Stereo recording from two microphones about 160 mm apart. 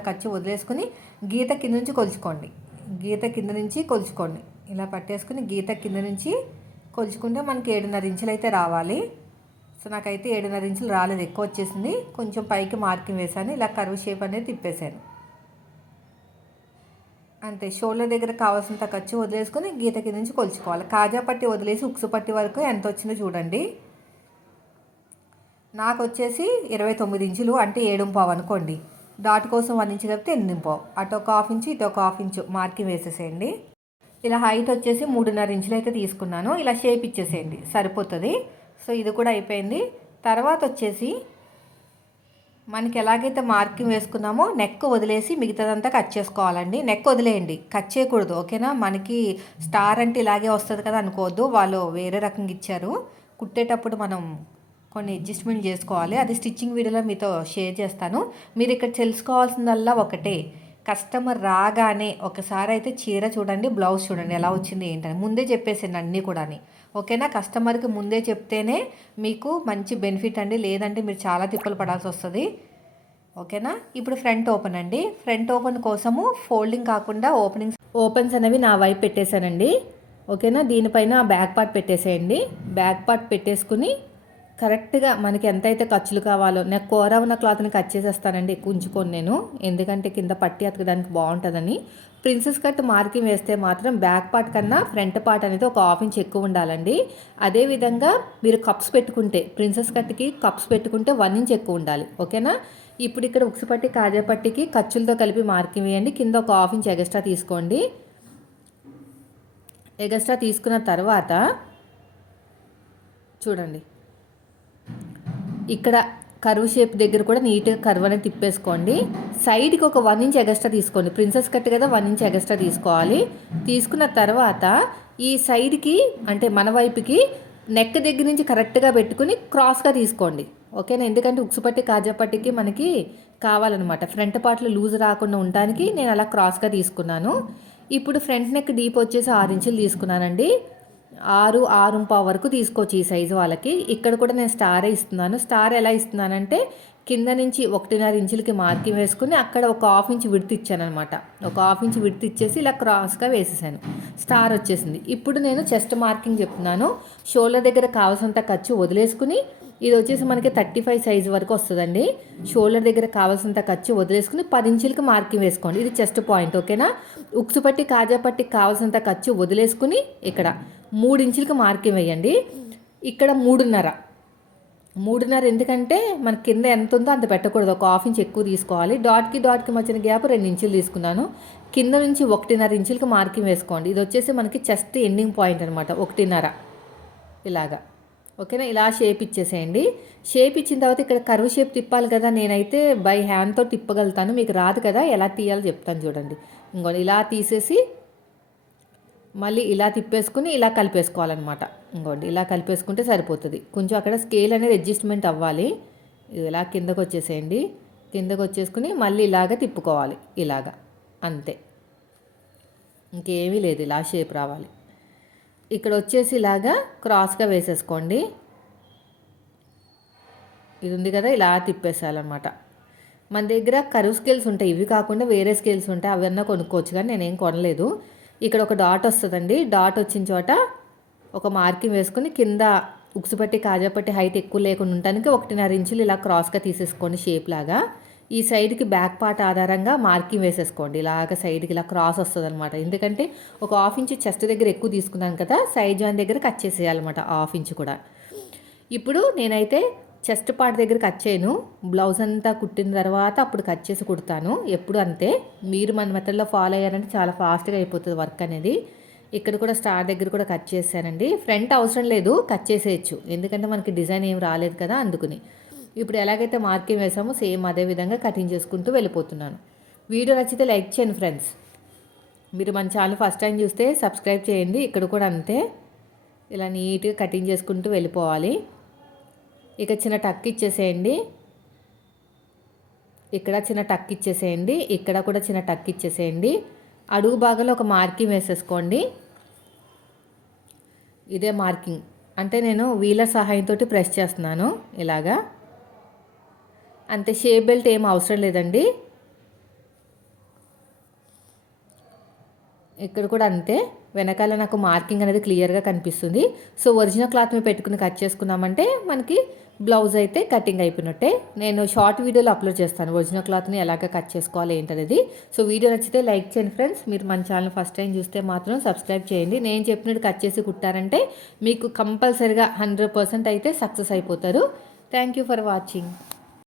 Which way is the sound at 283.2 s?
40° left (ahead or behind).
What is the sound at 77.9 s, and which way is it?
A woman's voice, 40° left (ahead or behind).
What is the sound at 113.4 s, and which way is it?
A woman's voice, 40° left (ahead or behind).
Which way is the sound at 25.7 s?
15° right (ahead or behind).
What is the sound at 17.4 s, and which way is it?
A woman's voice, 15° right (ahead or behind).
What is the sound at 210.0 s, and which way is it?
A woman's voice, 40° left (ahead or behind).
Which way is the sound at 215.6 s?
40° left (ahead or behind).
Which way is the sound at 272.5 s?
40° left (ahead or behind).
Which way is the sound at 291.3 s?
35° left (ahead or behind).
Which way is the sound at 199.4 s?
40° left (ahead or behind).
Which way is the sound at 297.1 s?
40° left (ahead or behind).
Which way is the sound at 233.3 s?
40° left (ahead or behind).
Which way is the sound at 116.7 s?
40° left (ahead or behind).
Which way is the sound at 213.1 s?
35° left (ahead or behind).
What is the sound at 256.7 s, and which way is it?
A woman's voice, 35° left (ahead or behind).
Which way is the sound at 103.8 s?
50° left (ahead or behind).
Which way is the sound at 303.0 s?
35° left (ahead or behind).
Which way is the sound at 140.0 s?
40° left (ahead or behind).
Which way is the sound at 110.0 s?
40° left (ahead or behind).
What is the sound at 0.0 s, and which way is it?
A woman's voice, 15° right (ahead or behind).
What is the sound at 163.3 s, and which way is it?
A woman's voice, 40° left (ahead or behind).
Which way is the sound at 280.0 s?
40° left (ahead or behind).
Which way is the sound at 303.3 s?
35° left (ahead or behind).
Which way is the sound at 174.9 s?
35° left (ahead or behind).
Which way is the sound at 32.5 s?
10° left (ahead or behind).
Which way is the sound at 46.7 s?
Centre (ahead or behind).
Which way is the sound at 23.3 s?
15° right (ahead or behind).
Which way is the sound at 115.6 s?
40° left (ahead or behind).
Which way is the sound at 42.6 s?
5° left (ahead or behind).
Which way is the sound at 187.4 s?
35° left (ahead or behind).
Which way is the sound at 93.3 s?
40° left (ahead or behind).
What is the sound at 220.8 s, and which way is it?
A woman's voice, 40° left (ahead or behind).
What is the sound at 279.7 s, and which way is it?
A woman's voice, 40° left (ahead or behind).